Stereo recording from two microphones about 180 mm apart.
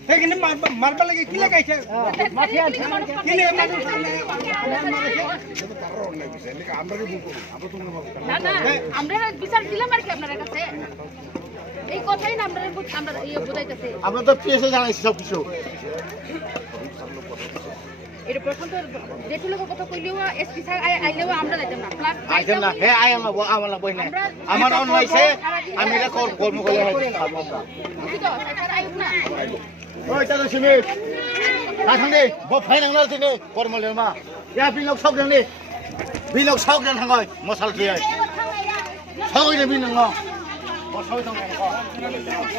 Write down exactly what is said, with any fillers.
সেইখিনি মারব লাগে কি লাগাইছে মাফিয়া কি লে মানুষ সামনে আমরা কি বলবো আমরা তো না না আমরা বিচার দিলাম আর কি আপনার কাছে এই কথাই না আমরা আমরা এই বুঝাইতেছে আমরা তো পিএসএ জানাইছি সব কিছু এর প্রথম তো যেটু লোক কথা কইলেও এসপি স্যার আইলেও আমরা যাইতাম না প্লাস আইতাম না হে আই আমরা আমলা বই না আমার অন হইছে আমি এটা কল কল করে খাবো বুঝি তো স্যার আইব না ওই তাহলে সিমি তাখানে ব ফাইনাল দিনে কর্মলের মা ইয়া বিলক সব জানি বিলক সব জান থাঙ্গয় মশাল দিয়ে সবই বিলক ন সবই থাঙ্গয়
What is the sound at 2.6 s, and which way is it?
Speech, 15° right (ahead or behind).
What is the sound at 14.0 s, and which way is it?
A man's voice, 20° left (ahead or behind).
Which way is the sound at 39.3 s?
Centre (ahead or behind).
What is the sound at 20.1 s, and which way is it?
Speech, 10° right (ahead or behind).